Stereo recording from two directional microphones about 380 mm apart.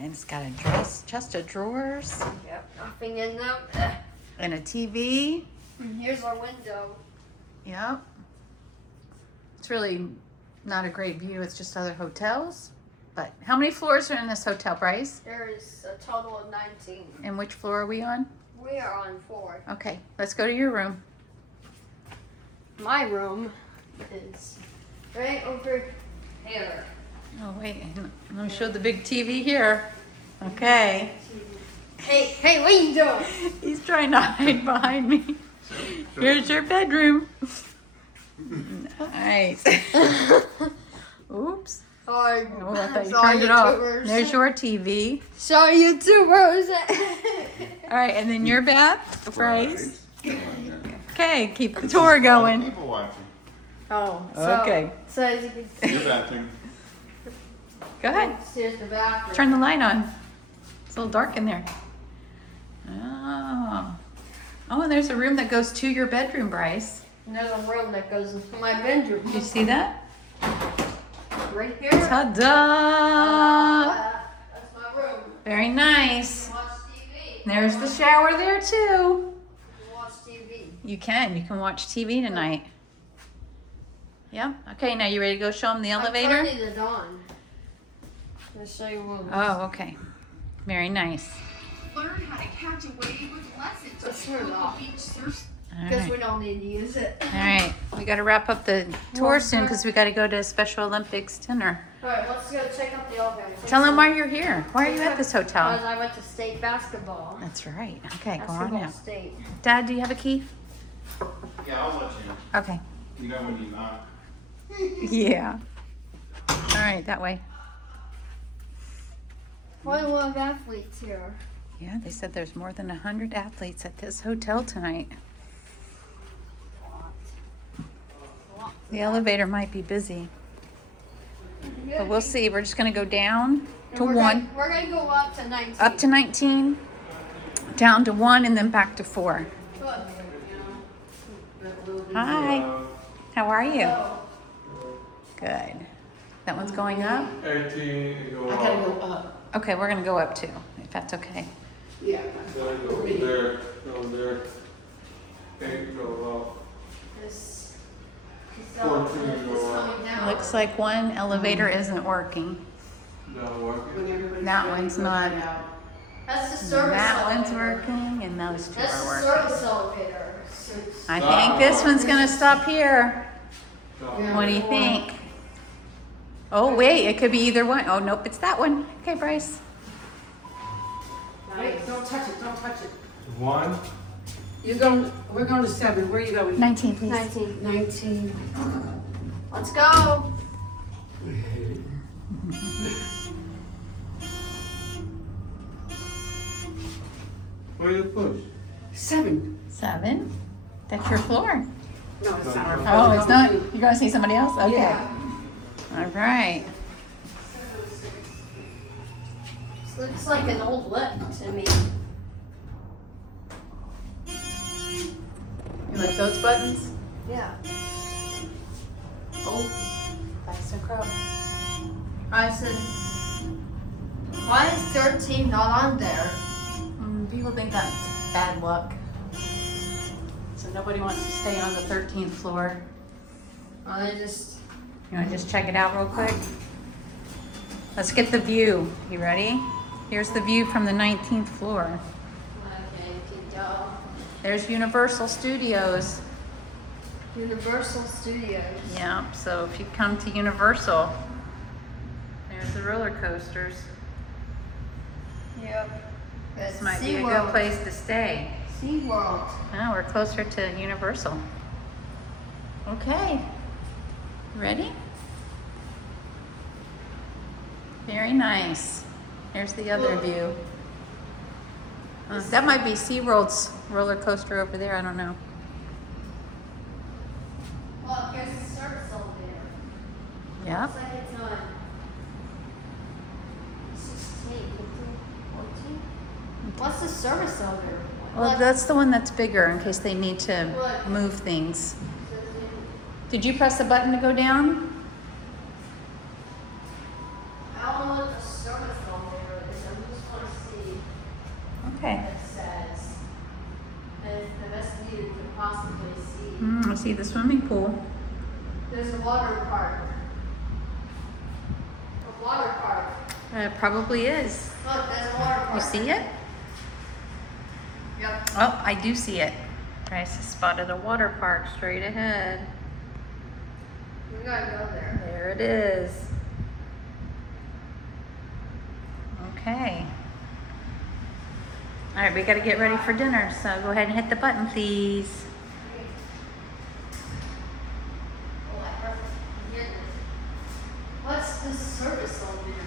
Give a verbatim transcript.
And it's got a dress, chest of drawers. Yep, nothing in them. And a T V. And here's our window. Yep. It's really not a great view. It's just other hotels. But how many floors are in this hotel, Bryce? There is a total of nineteen. And which floor are we on? We are on four. Okay, let's go to your room. My room is right over here. Oh, wait. Let me show the big T V here. Okay. Hey, hey, what are you doing? He's trying to hide behind me. Here's your bedroom. Nice. Oops. Sorry. Oh, I thought you Sorry, turned it YouTubers. off. There's your T V. Sorry, YouTubers. All right, and then your bath, Bryce. Okay, keep the tour going. People watching. Oh, so, okay. So as you can see. Your bathroom. Go ahead. Here's the bathroom. Turn the light on. It's a little dark in there. Oh. Oh, and there's a room that goes to your bedroom, Bryce. And there's a room that goes into my bedroom. Did you see that? Right here. Ta-da! Uh, that's my room. Very nice. You can watch T V. There's the shower there, too. You can watch T V. You can. You can watch T V tonight. Yeah? Okay, now you ready to go show them the elevator? I'm turning it on. Let's show you what. Oh, okay. Very nice. Learn how to catch a wave with lessons. Let's turn it off. Because right. we don't need to use it. All right. We got to wrap up the tour let's soon because we got to go to a Special Olympics dinner. All right. Let's go check out the elevator. Tell them why you're here. Why are you at this hotel? Because I went to state basketball. That's right. Okay. Basketball go on now. State. Dad, do you have a key? Yeah, I'll let you. Okay. You know when you knock. Yeah. All right. That way. Why do we have athletes here? Yeah, they said there's more than one hundred athletes at this hotel tonight. The elevator might be busy. But we'll see. We're just going to go down to we're one. Gonna, we're going to go up to nineteen. Up to nineteen, down to one, and then back to four. Hi. How are you? Good. That one's going up? eighteen, go up. I got to go up. Okay, we're going to go up too, if that's okay. Yeah. Go there, go there. eight, go up. This, this fourteen, go up. Looks like one elevator mm-hmm. isn't working. Not working? That one's not. That's the service That elevator. one's working, and those two That's are working. That's the service elevator. I think this one's going to stop here. What do you think? Oh, wait, it could be either one. Oh, nope, it's that one. Okay, Bryce. Wait, don't touch it, don't touch it. One. You go, we're going to seven. Where are you going? nineteen, please. nineteen. nineteen. Let's go. Where you push? Seven. Seven? That's your floor. No, it's not our floor. Oh, it's not? You're going to see somebody else? Okay. Yeah. All right. This looks like an old lift to me. You like those buttons? Yeah. Oh, Bison Crow. Bison. Why is thirteen not on there? Mm, people think that's bad luck. So nobody wants to stay on the thirteenth floor. Well, they just... You want to just check it out real quick? Let's get the view. You ready? Here's the view from the nineteenth floor. Okay, good job. There's Universal Studios. Universal Studios. Yeah, so if you come to Universal, there's the roller coasters. Yep. That's this might be a good place to stay. SeaWorld. Now we're closer to Universal. Okay. Ready? Very nice. Here's the other view. Uh, that might be SeaWorld's roller coaster over there. I don't know. Well, there's a surface over there. Yep. Looks like it's on sixteen, fifteen, fourteen. What's the service over there? Well, that's the one that's bigger in case they need to move things. Did you press the button to go down? I don't know what the service over there is. I just want to see. Okay. What it says. And the best view you could possibly see. Mm, I see the swimming pool. There's a water park. A water park. It probably is. Look, there's a water park. You see it? Yep. Oh, I do see it. Bryce has spotted a water park straight ahead. We gotta go there. There it is. Okay. All right, we gotta get ready for dinner, so go ahead and hit the button, please. What's the service over there?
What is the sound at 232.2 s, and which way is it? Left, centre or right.
A woman's voice, centre.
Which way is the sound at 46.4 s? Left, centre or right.
Centre.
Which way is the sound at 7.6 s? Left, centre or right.
Centre.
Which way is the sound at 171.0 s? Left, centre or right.
Centre.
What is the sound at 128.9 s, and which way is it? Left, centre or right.
A woman's voice, centre.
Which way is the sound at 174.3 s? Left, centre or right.
Centre.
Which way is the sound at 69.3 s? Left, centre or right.
Centre.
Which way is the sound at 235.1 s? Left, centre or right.
Centre.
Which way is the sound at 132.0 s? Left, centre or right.
Centre.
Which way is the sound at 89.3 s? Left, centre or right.
Centre.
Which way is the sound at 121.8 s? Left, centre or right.
Centre.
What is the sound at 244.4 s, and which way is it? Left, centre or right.
A woman's voice, centre.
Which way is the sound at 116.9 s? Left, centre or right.
Centre.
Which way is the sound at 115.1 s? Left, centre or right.
Centre.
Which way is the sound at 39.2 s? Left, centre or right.
Left.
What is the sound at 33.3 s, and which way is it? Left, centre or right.
A woman's voice, centre.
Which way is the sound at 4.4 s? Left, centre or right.
Centre.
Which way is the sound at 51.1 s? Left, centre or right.
Centre.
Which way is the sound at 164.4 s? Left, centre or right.
Centre.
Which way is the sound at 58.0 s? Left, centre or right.
Centre.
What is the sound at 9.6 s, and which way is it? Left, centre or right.
A woman's voice, centre.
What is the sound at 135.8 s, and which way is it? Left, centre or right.
A woman's voice, centre.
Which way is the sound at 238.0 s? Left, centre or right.
Centre.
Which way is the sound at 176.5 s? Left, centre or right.
Centre.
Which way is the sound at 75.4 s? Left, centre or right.
Centre.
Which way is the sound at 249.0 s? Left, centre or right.
Centre.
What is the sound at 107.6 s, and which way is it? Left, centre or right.
A woman's voice, centre.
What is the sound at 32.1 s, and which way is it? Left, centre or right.
Speech, left.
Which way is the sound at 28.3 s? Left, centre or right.
Centre.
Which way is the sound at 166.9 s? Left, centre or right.
Centre.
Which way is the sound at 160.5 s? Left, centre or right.
Centre.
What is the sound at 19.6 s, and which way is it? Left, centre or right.
A woman's voice, centre.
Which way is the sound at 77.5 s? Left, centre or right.
Centre.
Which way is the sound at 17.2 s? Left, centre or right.
Centre.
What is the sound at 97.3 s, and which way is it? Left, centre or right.
A woman's voice, centre.